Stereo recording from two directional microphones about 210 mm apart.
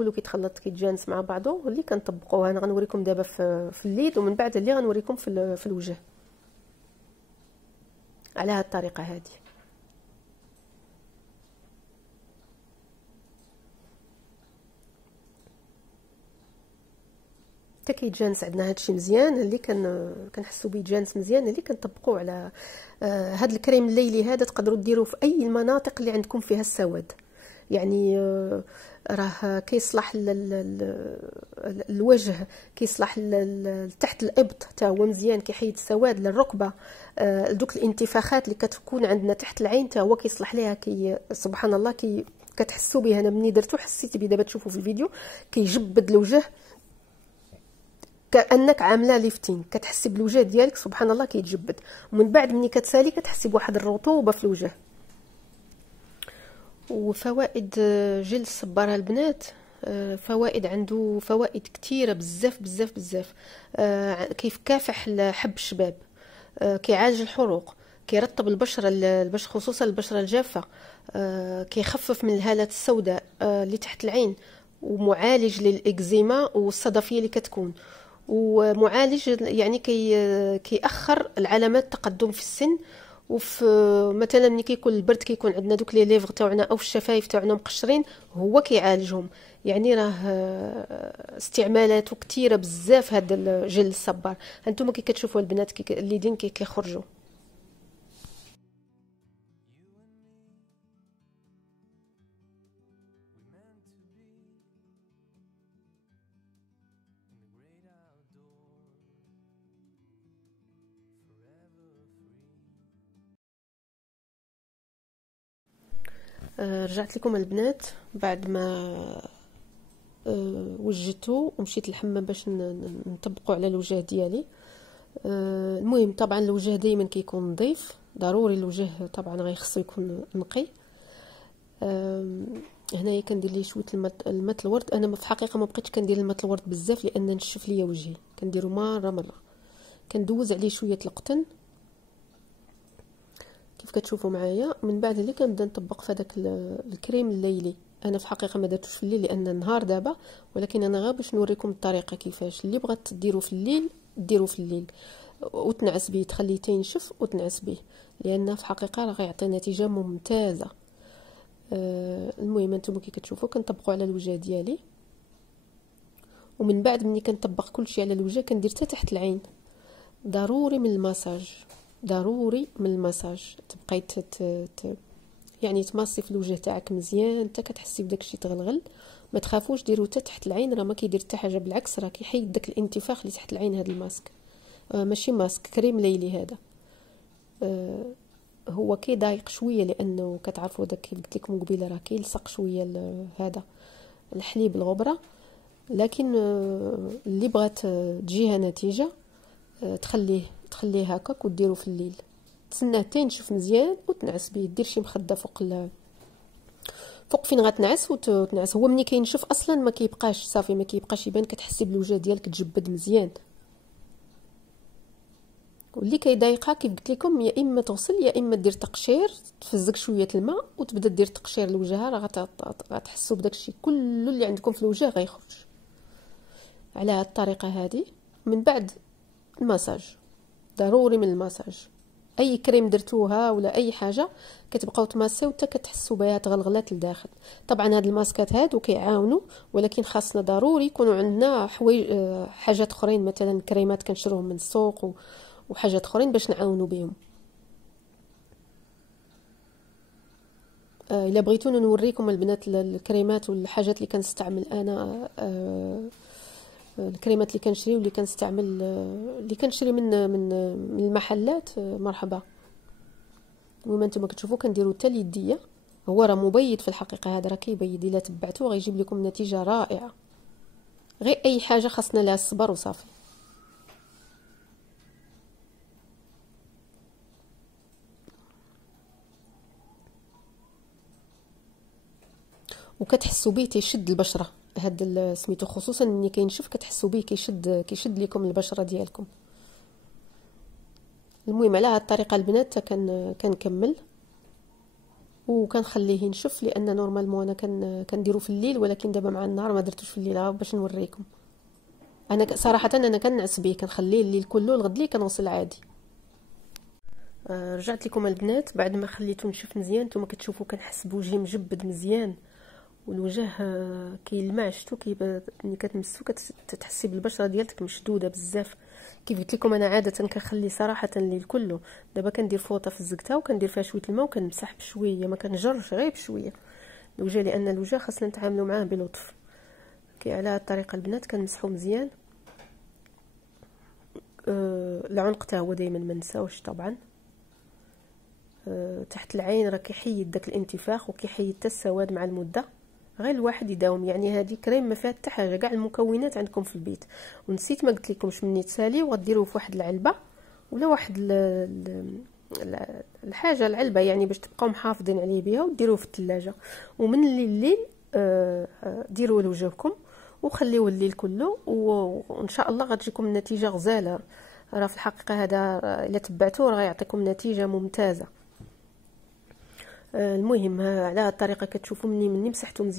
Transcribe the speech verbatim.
كله كيتخلط كيتجانس مع بعضه اللي كنطبقوه. انا غنوريكم دابا في في اليد ومن بعد اللي غنوريكم في في الوجه على هذه الطريقه هذه. حتى كيتجانس عندنا هادشي مزيان اللي كن كنحسوا بيه يتجانس مزيان اللي كنطبقوه على آه هاد الكريم الليلي هذا. تقدروا ديروه في اي المناطق اللي عندكم فيها السواد، يعني آه راه كيصلح للوجه، كيصلح تحت الابط حتى هو مزيان، كيحيد السواد للركبه، آه دوك الانتفاخات اللي كتكون عندنا تحت العين حتى هو كيصلح ليها. كي سبحان الله كي كتحسوا به. انا ملي درتو حسيت به، دابا تشوفوا في الفيديو كيجبد الوجه كانك عامله ليفتين، كتحسي بالوجه ديالك سبحان الله كيتجبد، ومن بعد ملي كتسالي كتحسي بواحد الرطوبه في الوجه. وفوائد جلد الصباره البنات، فوائد عنده فوائد كثيره بزاف بزاف بزاف. كيكافح حب الشباب، كيعالج الحروق، كيرطب البشره البشره خصوصا البشره الجافه، كيخفف من الهالات السوداء اللي تحت العين، ومعالج للاكزيما والصدفيه اللي كتكون، ومعالج يعني كي كيأخر العلامات تقدم في السن. وفي مثلا ملي كيكون البرد كيكون عندنا دوك لي ليفغ تاعنا او الشفايف تاعنا مقشرين، هو كيعالجهم. يعني راه استعمالاته كثيره بزاف هذا الجل الصبار. هانتوما كي كتشوفوا البنات كي اليدين كي كيخرجوا. رجعت لكم البنات بعد ما وجدته ومشيت للحمام باش نطبقوا على الوجه ديالي. المهم طبعا الوجه دائما كيكون نظيف، ضروري الوجه طبعا غيخصو يكون نقي. هنايا كندير ليه شويه الماء الورد. انا في الحقيقه ما بقيتش كندير الماء الورد بزاف لان نشف ليا وجهي، كنديرو مره مره. كندوز عليه شويه القطن كيف كتشوفوا معايا. من بعد اللي كنبدا نطبق في هذاك الكريم الليلي. انا في الحقيقه ما درتوش في الليل لان النهار دابا، ولكن انا غير باش نوريكم الطريقه كيفاش. اللي بغات ديروا في الليل ديروا في الليل وتنعس به، تخليه تينشف وتنعس به، لان في الحقيقه راه غيعطي نتيجه ممتازه. آه المهم انتم كي كتشوفوا كنطبقوا على الوجه ديالي، ومن بعد ملي كنطبق كلشي على الوجه كندير حتى تحت العين. ضروري من المساج، ضروري من المساج. تبقاي تت... يعني تماصي في الوجه تاعك مزيان حتى كتحسي بداكشي تغلغل. ما تخافوش ديروا حتى تحت العين، راه ما كيدير حتى حاجه، بالعكس راه كيحيد داك الانتفاخ اللي تحت العين. هذا الماسك آه ماشي ماسك، كريم ليلي هذا. آه هو كيضايق شويه لانه كتعرفوا داك كيف قلت لكم قبيله راه كيلصق شويه هذا الحليب الغبره، لكن آه اللي بغات تجيها نتيجه آه تخليه تخليه هكاك وديرو في الليل، تسناه حتى ينشف مزيان وتنعس به، دير شي مخده فوق ال... فوق فين غتنعس وتنعس. هو ملي كينشف اصلا ما كيبقاش صافي، ما كيبقاش يبان، كتحسي بالوجه ديالك تجبد مزيان. واللي كيضايقها كيف قلت لكم يا اما تغسل يا اما دير تقشير، تفزك شويه الماء وتبدا دير تقشير لوجهها، راه غتحسوا بداك الشيء كله اللي عندكم في الوجه غيخرج على هذه الطريقه هذه. من بعد المساج، ضروري من المساج، اي كريم درتوها ولا اي حاجه كتبقاو تماسيو حتى كتحسوا بها تغلغلات لداخل. طبعا هاد الماسكات هادو كيعاونوا، ولكن خاصنا ضروري يكونوا عندنا حوايج حاجات اخرين، مثلا كريمات كنشروهم من السوق وحاجات اخرين باش نعاونوا بهم. آه الا بغيتونا نوريكم البنات الكريمات والحاجات اللي كنستعمل انا، آه الكريمات اللي كنشري واللي كنستعمل اللي كنشري من من من المحلات، مرحبا. المهم نتوما كتشوفوا كنديروا حتى اليديه، هو راه مبيض في الحقيقه، هذا راه كيبيض، الا تبعتوه غيجيب لكم نتيجه رائعه. غير اي حاجه خاصنا لها الصبر وصافي. وكتحسوا به تيشد البشره هاد سميتو، خصوصا ملي كينشف كتحسوا به كيشد كيشد لكم البشره ديالكم. المهم على هاد الطريقه البنات كان كنكمل وكنخليه ينشف، لان نورمالمون انا كان كنديرو في الليل، ولكن دابا مع النهار ما درتوش في الليل باش نوريكم. انا صراحه انا كنعس به، كنخليه الليل كله، الغد لي كنغسل عادي. آه رجعت لكم البنات بعد ما خليته نشف مزيان. نتوما كتشوفوا كنحس بوجهي مجبد مزيان والوجه كيلمع، شتو كيف ملي كتمسو كتحسي بالبشره ديالك مشدوده بزاف. كيف قلت لكم انا عاده كنخلي صراحه الليل كله، دابا كندير فوطه في الزكته وكندير فيها شويه الماء وكنمسح بشويه، ما كنجرش غير بشويه الوجه، لان الوجه خاصنا نتعاملوا معاه بلطف. كي على هذه الطريقه البنات كنمسحو مزيان. أه العنق تا هو دائما ما نساوش طبعا. أه تحت العين راه كيحيد داك الانتفاخ وكيحيد حتى السواد مع المده، غير الواحد يداوم. يعني هذه كريم ما فيها حتى حاجه، كاع المكونات عندكم في البيت. ونسيت ما قلت لكمش مني تسالي وغديروه في واحد العلبه ولا واحد الحاجه العلبه، يعني باش تبقاو محافظين عليه بها، وديروه في الثلاجه. ومن الليل ديروه لوجهكم وخليوه الليل كله، وان شاء الله غتجيكم النتيجه غزاله. راه في الحقيقه هذا الا تبعتوه راه يعطيكم نتيجه ممتازه. المهم على هذه الطريقه كتشوفوا مني مني مسحته مزيان.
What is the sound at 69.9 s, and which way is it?
Speech, centre (ahead or behind).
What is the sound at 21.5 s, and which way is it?
Speech, 10° left (ahead or behind).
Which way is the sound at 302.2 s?
25° left (ahead or behind).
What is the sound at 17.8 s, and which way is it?
Speech, 10° left (ahead or behind).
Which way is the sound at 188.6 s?
20° left (ahead or behind).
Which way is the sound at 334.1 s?
5° left (ahead or behind).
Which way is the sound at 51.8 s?
10° right (ahead or behind).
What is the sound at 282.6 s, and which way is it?
A woman's voice, 20° left (ahead or behind).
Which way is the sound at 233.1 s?
20° left (ahead or behind).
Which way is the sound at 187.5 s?
25° left (ahead or behind).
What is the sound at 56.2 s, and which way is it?
Speech, 5° left (ahead or behind).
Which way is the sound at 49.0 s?
10° left (ahead or behind).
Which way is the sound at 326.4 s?
10° left (ahead or behind).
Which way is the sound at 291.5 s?
25° left (ahead or behind).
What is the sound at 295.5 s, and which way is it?
A woman's voice, 20° left (ahead or behind).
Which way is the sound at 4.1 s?
Centre (ahead or behind).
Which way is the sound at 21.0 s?
10° right (ahead or behind).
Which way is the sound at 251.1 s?
25° left (ahead or behind).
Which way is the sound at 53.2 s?
5° left (ahead or behind).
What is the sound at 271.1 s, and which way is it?
Speech, 25° left (ahead or behind).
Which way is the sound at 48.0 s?
5° right (ahead or behind).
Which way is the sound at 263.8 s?
20° left (ahead or behind).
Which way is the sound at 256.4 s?
25° left (ahead or behind).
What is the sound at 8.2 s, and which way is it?
A woman's voice, 5° left (ahead or behind).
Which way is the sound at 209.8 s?
20° left (ahead or behind).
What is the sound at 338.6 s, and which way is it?
Speech, 10° left (ahead or behind).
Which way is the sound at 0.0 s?
5° left (ahead or behind).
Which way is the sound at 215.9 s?
20° left (ahead or behind).